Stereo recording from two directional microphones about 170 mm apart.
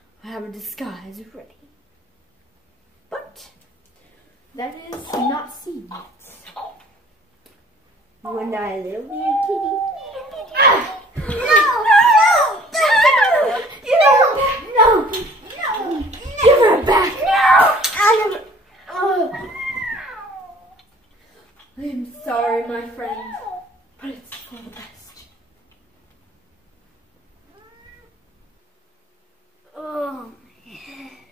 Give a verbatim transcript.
I have a disguise ready. But that is not seen yet. When I live there, kitty. Ah! No! No! No! Give her back! No! No! Give her back! No! I never. Oh. I'm sorry, my friend, but it's for the best. Oh, my head.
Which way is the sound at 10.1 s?
Centre (ahead or behind).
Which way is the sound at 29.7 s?
Centre (ahead or behind).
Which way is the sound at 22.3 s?
10° left (ahead or behind).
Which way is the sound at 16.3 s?
40° right (ahead or behind).